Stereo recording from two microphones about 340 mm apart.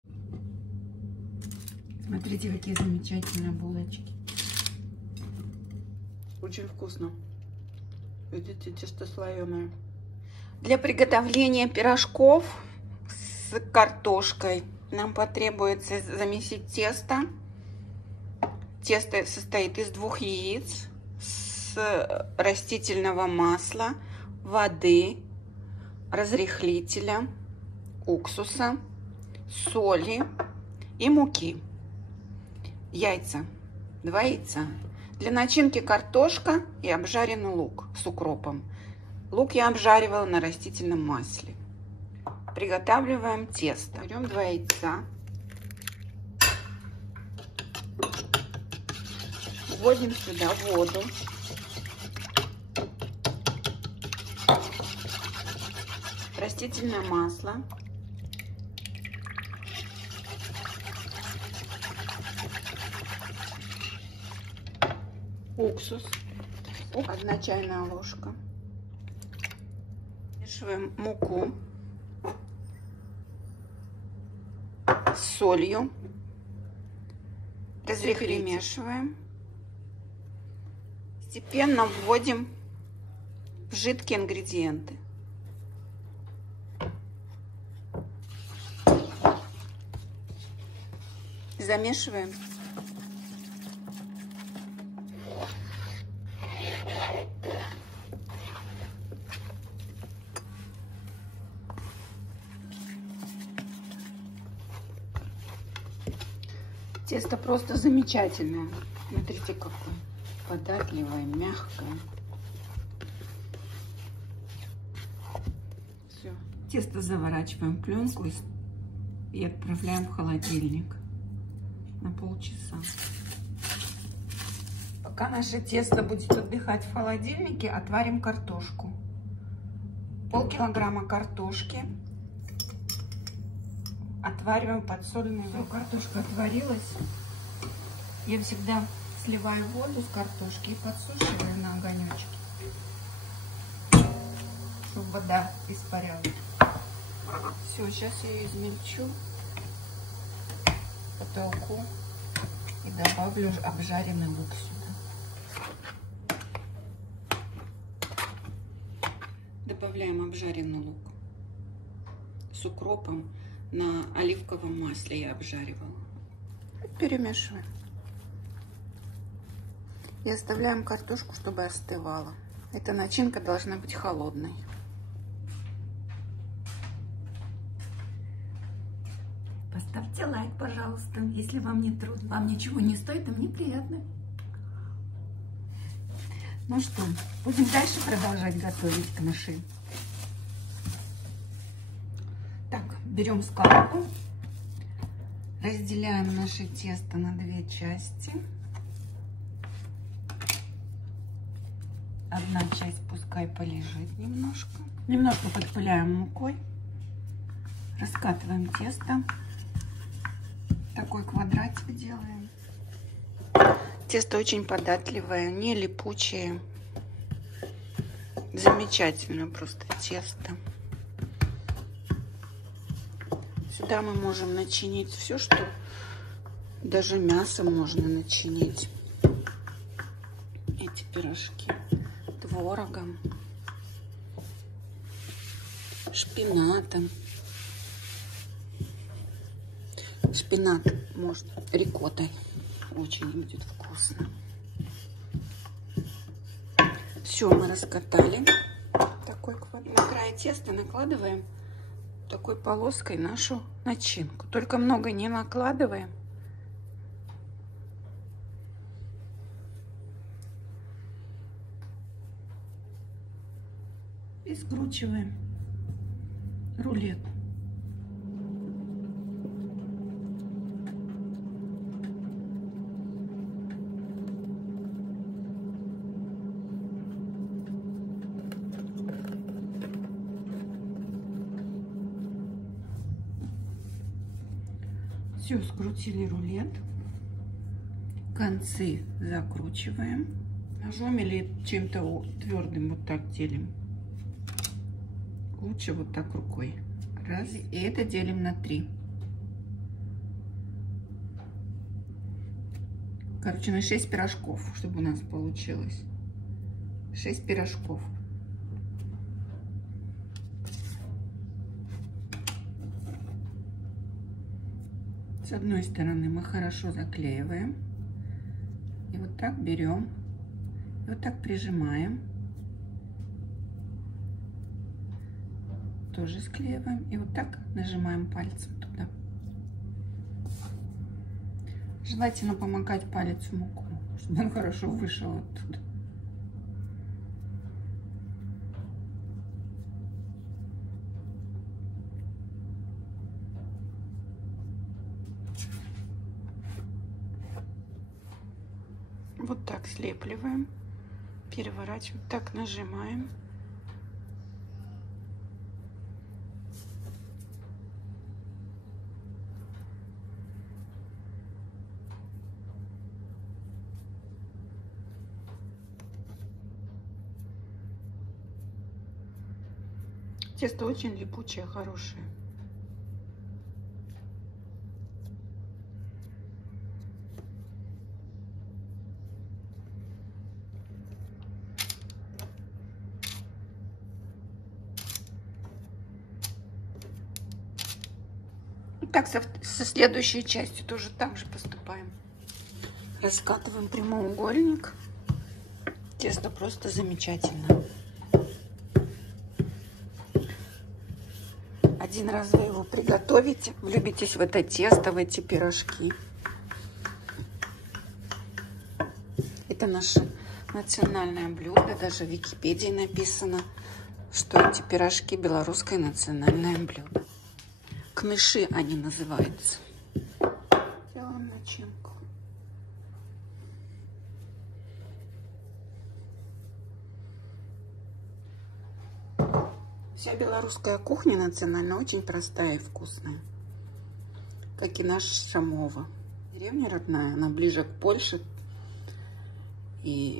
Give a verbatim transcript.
Смотрите, какие замечательные булочки. Очень вкусно. Видите, тесто слоеное. Для приготовления пирожков с картошкой нам потребуется замесить тесто. Тесто состоит из двух яиц, с растительного масла, воды, разрыхлителя, уксуса, соли и муки. Яйца. Два яйца. Для начинки картошка и обжаренный лук с укропом. Лук я обжаривала на растительном масле. Приготавливаем тесто. Берем два яйца. Вводим сюда воду. Растительное масло. Уксус. Одна чайная ложка. Смешиваем муку с солью. Перемешиваем. Постепенно вводим в жидкие ингредиенты. Замешиваем. Тесто просто замечательное. Смотрите, какое податливое, мягкое. Все. Тесто заворачиваем в пленку и отправляем в холодильник на полчаса. Пока наше тесто будет отдыхать в холодильнике, отварим картошку. Полкилограмма картошки отвариваем подсоленную воду. Картошка отварилась. Я всегда сливаю воду с картошки и подсушиваю на огонечке, чтобы вода испарялась. Все, сейчас я ее измельчу по потолку и добавлю обжаренный лук сюда. Добавляем обжаренный лук с укропом. На оливковом масле я обжаривала. Перемешиваем. И оставляем картошку, чтобы остывала. Эта начинка должна быть холодной. Поставьте лайк, пожалуйста, если вам не трудно. Вам ничего не стоит, а мне приятно. Ну что, будем дальше продолжать готовить кнаши. Так, берем скалку, разделяем наше тесто на две части. Одна часть пускай полежит немножко. Немножко подпыляем мукой. Раскатываем тесто. Такой квадратик делаем. Тесто очень податливое, не липучее. Замечательное просто тесто. Сюда мы можем начинить все, что даже мясо можно начинить. Эти пирожки творогом. шпината. Шпинат можно рикоттой. Очень будет вкусно. Все, мы раскатали. Такой на край теста накладываем такой полоской нашу начинку. Только много не накладываем. И скручиваем рулет. Все, скрутили рулет. Концы закручиваем ножом или чем-то твердым, вот так делим. Лучше вот так рукой. Раз. И это делим на три. Короче, на шесть пирожков, чтобы у нас получилось. шесть пирожков. С одной стороны мы хорошо заклеиваем. И вот так берем. И вот так прижимаем. Тоже склеиваем. И вот так нажимаем пальцем туда. Желательно помакать палец в муку, чтобы он хорошо вышел оттуда. Вот так слепливаем, переворачиваем, так нажимаем. Тесто очень липучее, хорошее. Так, со, со следующей частью тоже так же поступаем. Раскатываем прямоугольник. Тесто просто замечательно. Один раз вы его приготовите, влюбитесь в это тесто, в эти пирожки. Это наше национальное блюдо. Даже в Википедии написано, что эти пирожки белорусское национальное блюдо. Кныши они называются. Делаем начинку. Вся белорусская кухня национальная очень простая и вкусная. Как и наша Шамова. Деревня родная, она ближе к Польше. И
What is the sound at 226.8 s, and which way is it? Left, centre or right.
Speech, centre.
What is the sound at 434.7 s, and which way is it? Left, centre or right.
Speech, centre.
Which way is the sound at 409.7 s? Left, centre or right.
Centre.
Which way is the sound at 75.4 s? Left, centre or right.
Centre.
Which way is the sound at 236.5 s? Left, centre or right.
Right.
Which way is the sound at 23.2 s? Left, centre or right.
Centre.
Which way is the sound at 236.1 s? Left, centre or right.
Centre.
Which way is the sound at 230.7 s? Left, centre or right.
Centre.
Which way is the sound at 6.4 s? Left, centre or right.
Centre.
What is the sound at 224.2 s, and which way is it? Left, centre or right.
Speech, centre.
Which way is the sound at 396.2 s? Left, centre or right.
Centre.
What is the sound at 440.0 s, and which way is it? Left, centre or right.
Speech, centre.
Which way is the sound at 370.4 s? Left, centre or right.
Centre.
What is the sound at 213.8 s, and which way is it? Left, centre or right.
Speech, centre.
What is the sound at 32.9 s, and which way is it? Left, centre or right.
A woman's voice, centre.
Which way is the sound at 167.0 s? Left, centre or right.
Centre.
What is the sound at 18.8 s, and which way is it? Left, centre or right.
Speech, centre.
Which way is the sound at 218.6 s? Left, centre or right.
Centre.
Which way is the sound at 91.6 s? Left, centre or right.
Centre.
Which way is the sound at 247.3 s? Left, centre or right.
Centre.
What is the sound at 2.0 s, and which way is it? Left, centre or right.
Speech, centre.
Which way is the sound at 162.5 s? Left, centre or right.
Centre.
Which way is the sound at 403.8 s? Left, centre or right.
Centre.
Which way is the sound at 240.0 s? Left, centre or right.
Centre.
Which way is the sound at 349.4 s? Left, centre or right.
Centre.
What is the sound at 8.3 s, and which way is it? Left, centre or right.
Speech, centre.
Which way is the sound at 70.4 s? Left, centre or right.
Centre.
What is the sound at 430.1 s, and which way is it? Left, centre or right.
Speech, centre.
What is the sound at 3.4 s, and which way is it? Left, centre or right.
Speech, centre.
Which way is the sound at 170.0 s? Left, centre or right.
Centre.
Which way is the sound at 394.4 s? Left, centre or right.
Centre.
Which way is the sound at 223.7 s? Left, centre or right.
Centre.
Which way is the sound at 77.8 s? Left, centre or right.
Centre.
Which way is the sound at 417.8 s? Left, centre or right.
Centre.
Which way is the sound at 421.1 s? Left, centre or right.
Centre.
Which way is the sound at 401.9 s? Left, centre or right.
Centre.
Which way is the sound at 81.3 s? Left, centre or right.
Centre.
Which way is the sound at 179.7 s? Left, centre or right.
Centre.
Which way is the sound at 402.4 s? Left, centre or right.
Centre.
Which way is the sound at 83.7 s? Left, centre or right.
Centre.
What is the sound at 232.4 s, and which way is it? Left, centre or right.
Speech, centre.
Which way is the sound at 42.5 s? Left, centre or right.
Centre.